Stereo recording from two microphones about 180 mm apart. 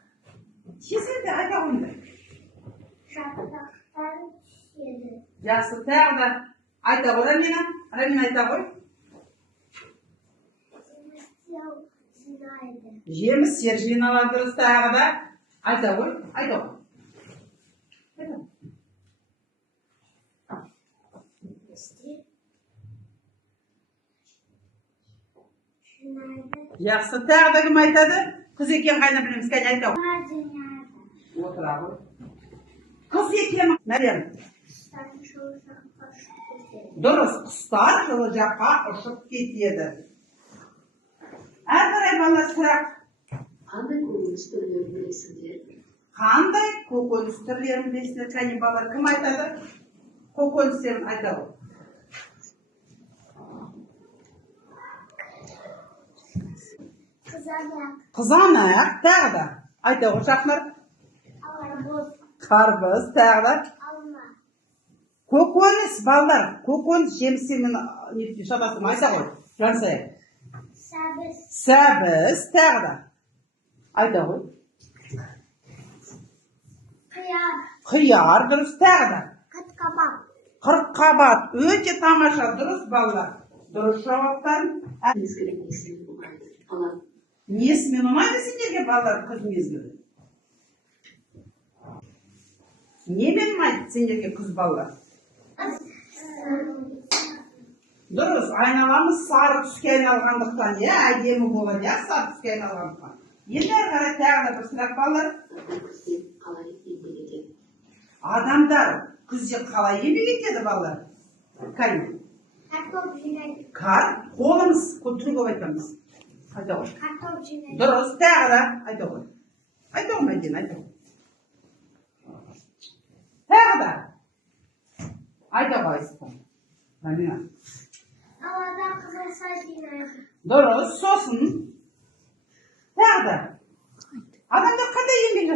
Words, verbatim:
يستطيع هكا عندك يستطيع ده عايز تقول لنا قال ما يتقول جيمس يرجينا لدرس تاع ده عايز تقول عايز تقول يستطيع ده ما يتقدر قصدي كيف غاينا بالمسكين عايز تقول وطلعوا قصدي كيف مريم درس قسطار رجعها وشوف كيف يده أنا والله سرق قانداي көкөністерлерін білесіңдер қандай көкөністерлерін білесіңдер кәне балалар кім айтады көкөністерін айтады қызанақ қызанақ тағы да айта ғой шахнар қарбыз тағы да алма көкөніс балалар көкөніс жемістермен не шабасың айта ғой жансая Сәбіз. Сәбіз, тағы да. Айта ғой. Қияр. Қияр, дұрыс, тағы да. Қырыққабат. Қырыққабат, өте тамаша, дұрыс балалар. Дұрыс жауаптан. Несімен ұнайды сендерге балалар күз мезгілі? Немен ұнайды сендерге күз балалар? Дұрыс, айналамыз сары түске айналғандықтан, е, әдемі болады, е, сары түске айналғандықтан. Енді қарай тағы да бір сұрақ балалар. Адамдар күзде қалай еңбек етеді балалар? Кәне? Картоп жинайды. Кар, қолымыз, түргіп айтамыз. Айта ғой. Картоп жинайды. Дұрыс, тағы да, айта ғой. Айта ғой, мәден, айта ғой. Тағы да. Айта ғой, айсыпын. Мәдена. Ауада қызылса жинайды. Дұрыс, сосын. Тағы да. Адамдар қандай еңбек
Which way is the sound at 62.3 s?
20° left (ahead or behind).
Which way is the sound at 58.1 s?
25° left (ahead or behind).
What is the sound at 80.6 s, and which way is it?
A woman's voice, 15° left (ahead or behind).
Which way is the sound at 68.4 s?
30° left (ahead or behind).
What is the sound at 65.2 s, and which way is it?
A woman's voice, 20° left (ahead or behind).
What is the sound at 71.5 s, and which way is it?
Speech, 30° left (ahead or behind).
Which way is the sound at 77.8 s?
25° left (ahead or behind).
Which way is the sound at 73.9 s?
25° left (ahead or behind).